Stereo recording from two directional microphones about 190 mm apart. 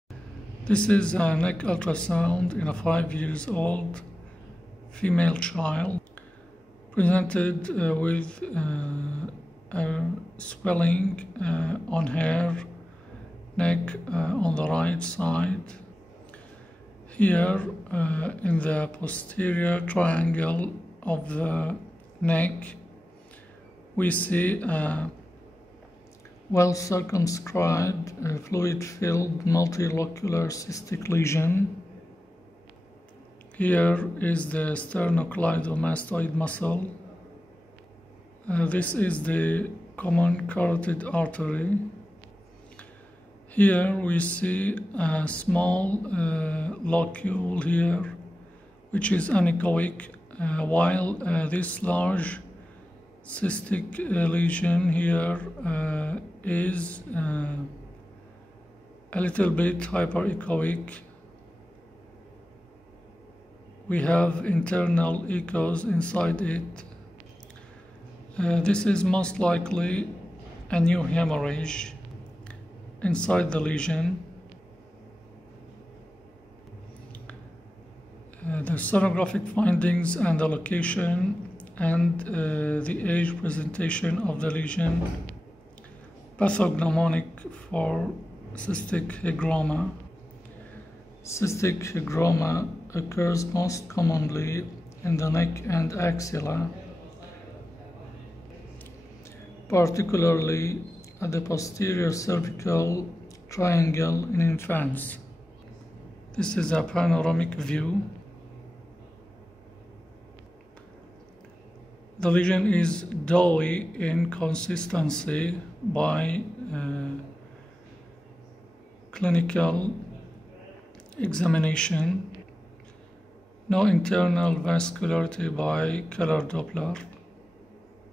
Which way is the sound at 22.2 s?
5° left (ahead or behind).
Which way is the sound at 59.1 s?
5° left (ahead or behind).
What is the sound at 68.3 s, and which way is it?
Speech, 5° left (ahead or behind).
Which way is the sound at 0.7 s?
5° left (ahead or behind).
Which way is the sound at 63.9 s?
10° left (ahead or behind).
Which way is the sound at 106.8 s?
5° left (ahead or behind).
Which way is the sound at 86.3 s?
5° left (ahead or behind).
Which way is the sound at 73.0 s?
5° left (ahead or behind).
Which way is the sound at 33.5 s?
10° left (ahead or behind).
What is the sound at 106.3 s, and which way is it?
Speech, 5° left (ahead or behind).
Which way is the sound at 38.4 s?
5° left (ahead or behind).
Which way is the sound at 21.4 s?
10° left (ahead or behind).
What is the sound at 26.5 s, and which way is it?
Speech, 15° left (ahead or behind).